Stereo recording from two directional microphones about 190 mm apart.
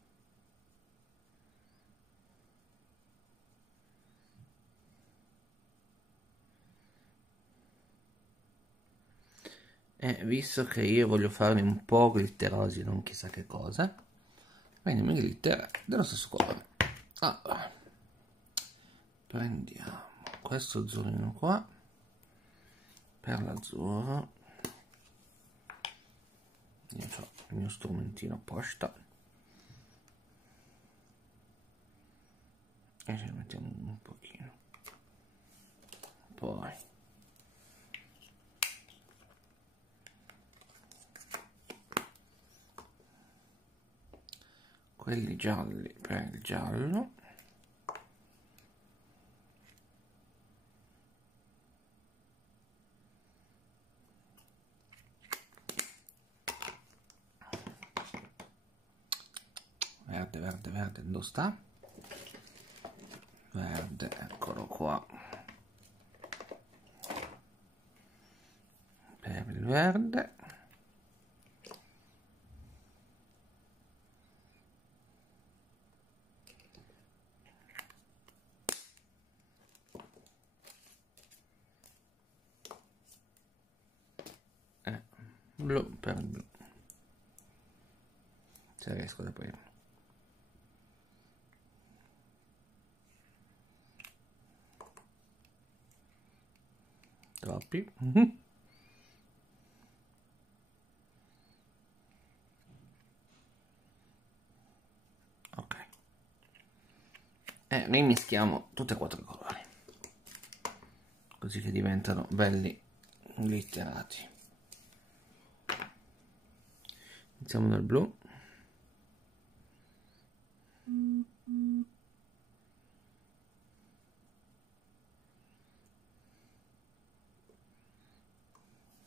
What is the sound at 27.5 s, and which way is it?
Speech, 15° right (ahead or behind).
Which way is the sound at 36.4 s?
10° right (ahead or behind).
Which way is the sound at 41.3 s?
25° right (ahead or behind).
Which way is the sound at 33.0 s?
10° right (ahead or behind).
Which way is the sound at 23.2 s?
10° right (ahead or behind).